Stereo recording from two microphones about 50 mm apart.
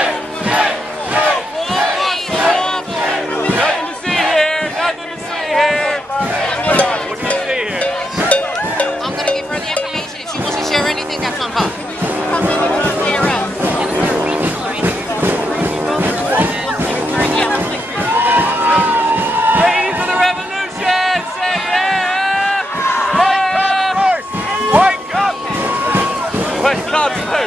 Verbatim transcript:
White Cubs!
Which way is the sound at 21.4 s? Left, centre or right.
Centre.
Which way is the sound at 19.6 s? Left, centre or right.
Centre.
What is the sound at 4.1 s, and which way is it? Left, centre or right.
Crowd, centre.